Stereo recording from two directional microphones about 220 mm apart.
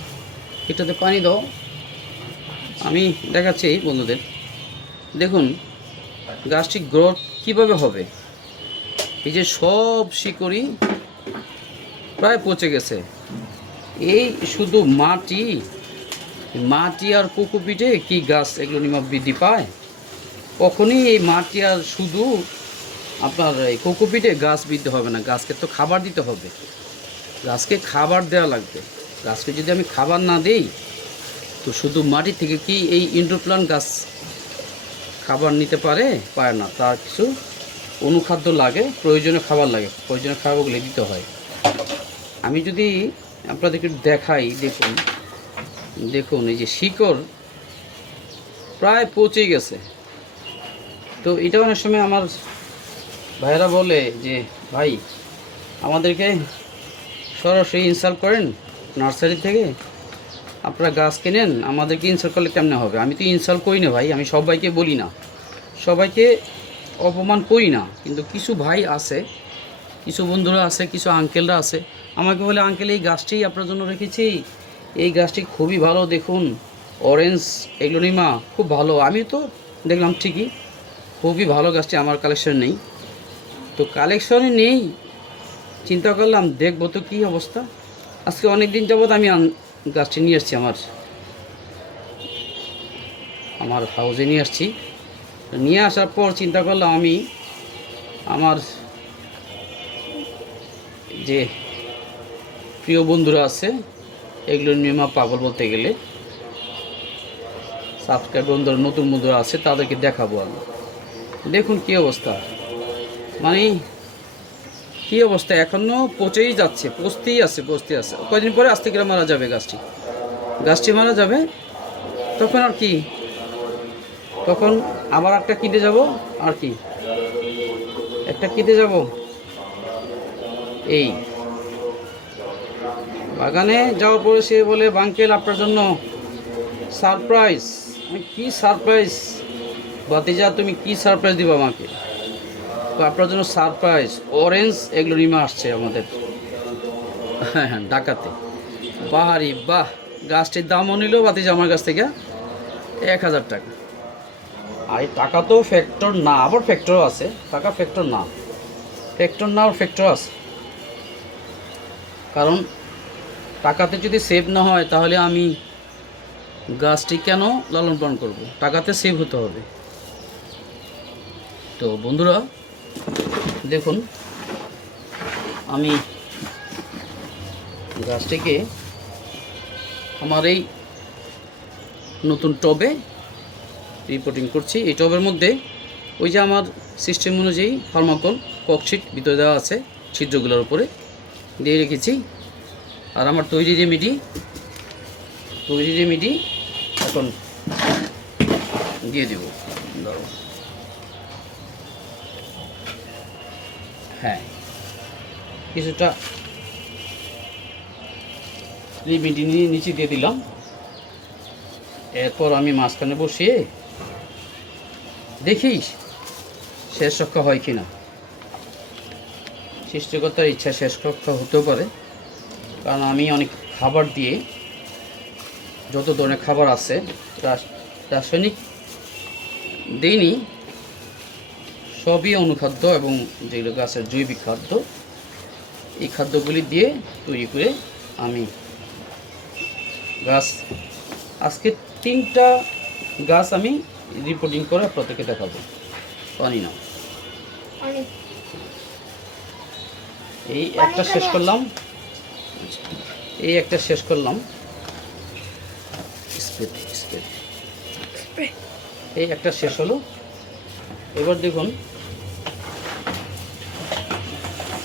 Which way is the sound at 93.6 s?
50° left (ahead or behind).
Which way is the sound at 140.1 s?
45° left (ahead or behind).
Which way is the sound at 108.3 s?
45° left (ahead or behind).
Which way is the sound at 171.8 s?
60° left (ahead or behind).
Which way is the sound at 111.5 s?
50° left (ahead or behind).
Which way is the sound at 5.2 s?
50° left (ahead or behind).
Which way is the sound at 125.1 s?
45° left (ahead or behind).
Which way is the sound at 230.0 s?
45° left (ahead or behind).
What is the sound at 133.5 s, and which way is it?
Speech, 45° left (ahead or behind).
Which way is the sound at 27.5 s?
50° left (ahead or behind).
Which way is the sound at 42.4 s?
45° left (ahead or behind).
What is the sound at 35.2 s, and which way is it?
Speech, 55° left (ahead or behind).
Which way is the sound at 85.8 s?
50° left (ahead or behind).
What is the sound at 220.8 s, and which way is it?
Speech, 45° left (ahead or behind).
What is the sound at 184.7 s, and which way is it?
Speech, 45° left (ahead or behind).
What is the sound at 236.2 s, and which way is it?
Speech, 45° left (ahead or behind).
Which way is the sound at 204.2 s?
45° left (ahead or behind).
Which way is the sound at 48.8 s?
50° left (ahead or behind).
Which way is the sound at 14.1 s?
40° left (ahead or behind).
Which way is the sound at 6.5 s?
55° left (ahead or behind).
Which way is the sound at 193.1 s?
55° left (ahead or behind).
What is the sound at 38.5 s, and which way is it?
Speech, 45° left (ahead or behind).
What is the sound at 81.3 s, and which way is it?
Speech, 50° left (ahead or behind).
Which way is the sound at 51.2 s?
50° left (ahead or behind).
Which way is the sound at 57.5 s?
50° left (ahead or behind).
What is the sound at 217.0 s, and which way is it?
Speech, 45° left (ahead or behind).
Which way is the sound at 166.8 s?
55° left (ahead or behind).